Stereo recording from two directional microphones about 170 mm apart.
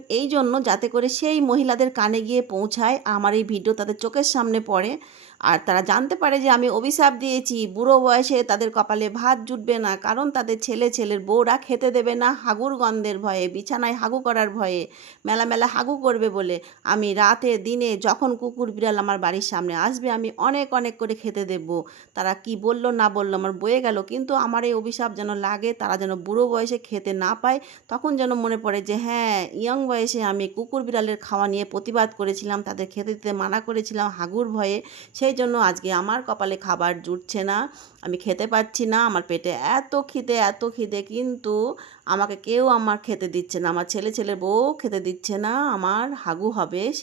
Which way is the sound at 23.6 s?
45° right (ahead or behind).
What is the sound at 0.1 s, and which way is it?
A woman's voice, 35° right (ahead or behind).